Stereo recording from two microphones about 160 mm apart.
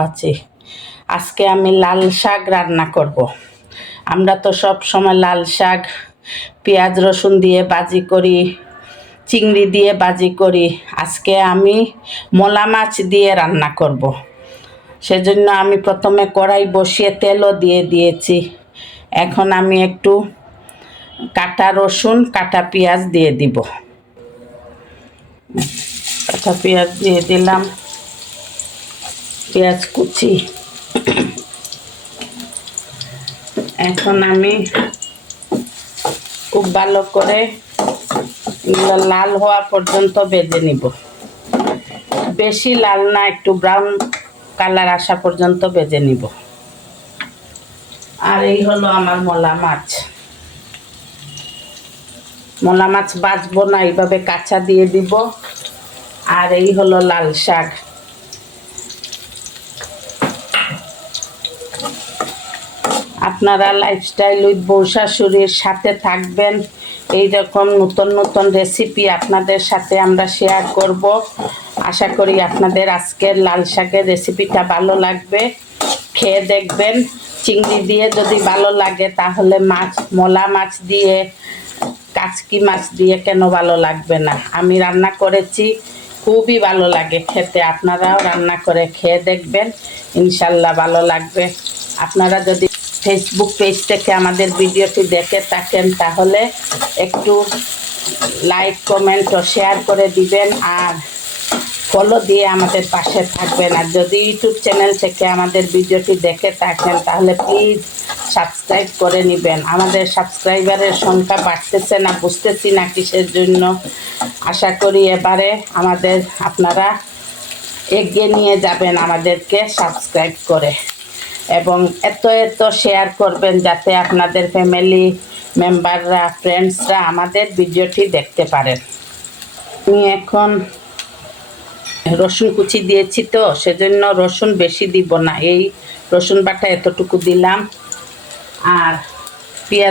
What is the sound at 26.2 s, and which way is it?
Speech, 10° left (ahead or behind).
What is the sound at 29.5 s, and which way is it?
Speech, 30° left (ahead or behind).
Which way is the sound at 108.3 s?
20° left (ahead or behind).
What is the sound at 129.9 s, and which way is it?
Speech, 20° left (ahead or behind).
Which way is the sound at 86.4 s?
30° left (ahead or behind).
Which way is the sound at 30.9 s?
25° left (ahead or behind).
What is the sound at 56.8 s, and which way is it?
Speech, 20° left (ahead or behind).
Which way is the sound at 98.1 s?
20° left (ahead or behind).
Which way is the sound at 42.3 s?
20° left (ahead or behind).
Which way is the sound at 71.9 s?
20° left (ahead or behind).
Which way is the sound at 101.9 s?
20° left (ahead or behind).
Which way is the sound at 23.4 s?
5° left (ahead or behind).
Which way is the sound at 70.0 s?
20° left (ahead or behind).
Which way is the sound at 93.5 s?
5° left (ahead or behind).